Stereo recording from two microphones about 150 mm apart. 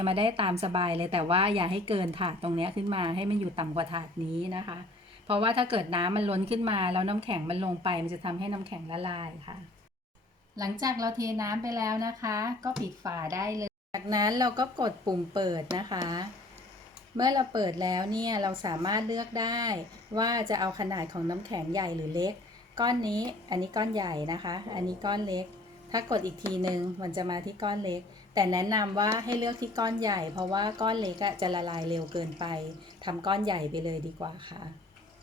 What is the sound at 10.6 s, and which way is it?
A woman's voice, 25° right (ahead or behind).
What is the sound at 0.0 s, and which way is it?
A woman's voice, 40° right (ahead or behind).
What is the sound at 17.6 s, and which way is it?
A woman's voice, 25° right (ahead or behind).